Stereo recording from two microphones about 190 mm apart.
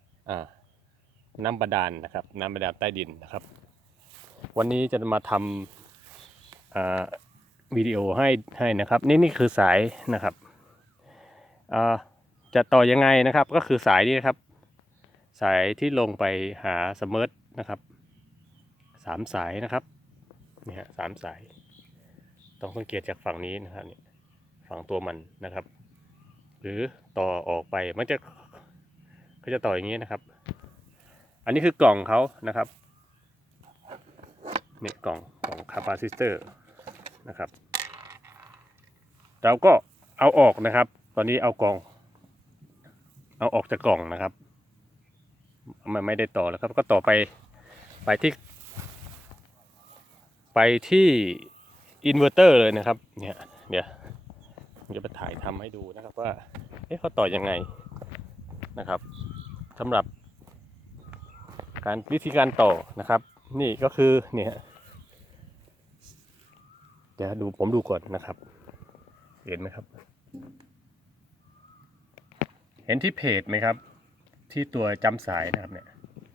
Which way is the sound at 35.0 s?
5° right (ahead or behind).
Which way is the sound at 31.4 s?
5° right (ahead or behind).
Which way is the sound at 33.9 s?
35° right (ahead or behind).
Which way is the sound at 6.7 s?
5° right (ahead or behind).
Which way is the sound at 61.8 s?
10° right (ahead or behind).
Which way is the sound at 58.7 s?
5° right (ahead or behind).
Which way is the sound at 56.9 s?
5° right (ahead or behind).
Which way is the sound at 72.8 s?
20° right (ahead or behind).